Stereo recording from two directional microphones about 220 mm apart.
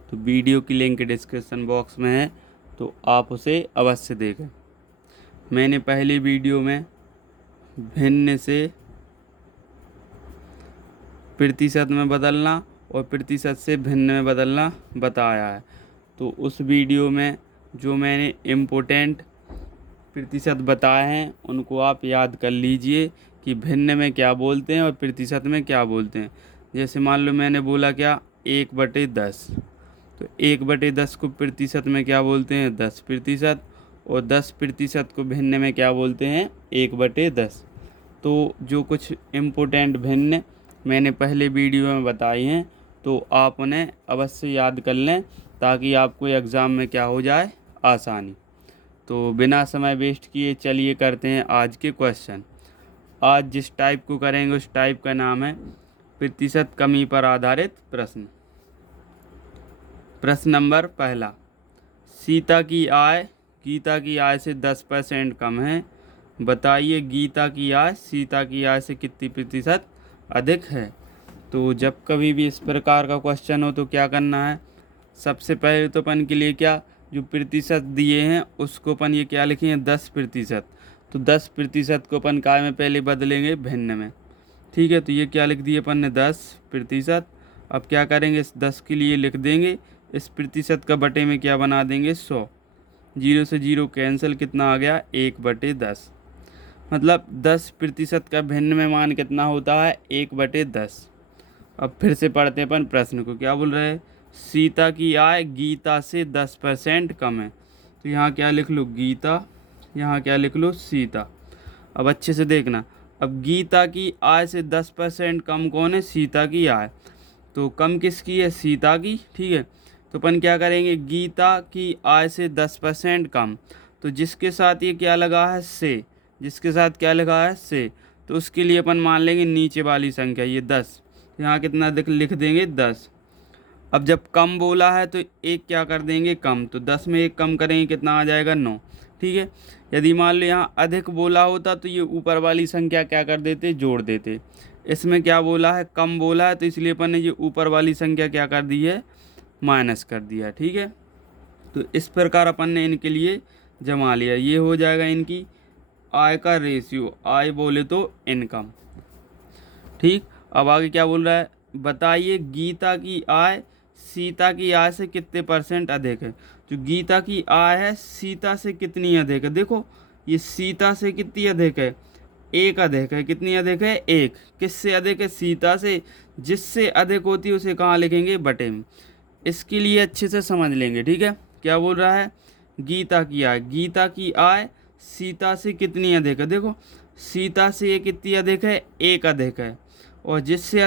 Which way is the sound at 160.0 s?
50° right (ahead or behind).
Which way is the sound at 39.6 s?
30° right (ahead or behind).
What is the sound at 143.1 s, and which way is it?
Speech, 35° right (ahead or behind).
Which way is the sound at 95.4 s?
50° right (ahead or behind).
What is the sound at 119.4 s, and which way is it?
Speech, 50° right (ahead or behind).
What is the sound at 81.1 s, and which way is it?
Speech, 40° right (ahead or behind).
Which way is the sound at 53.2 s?
30° right (ahead or behind).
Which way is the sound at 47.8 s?
35° right (ahead or behind).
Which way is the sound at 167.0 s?
50° right (ahead or behind).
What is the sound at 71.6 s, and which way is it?
Speech, 50° right (ahead or behind).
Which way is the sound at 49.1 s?
50° right (ahead or behind).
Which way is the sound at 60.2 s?
50° right (ahead or behind).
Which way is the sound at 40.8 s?
40° right (ahead or behind).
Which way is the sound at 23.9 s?
40° right (ahead or behind).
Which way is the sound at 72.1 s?
30° right (ahead or behind).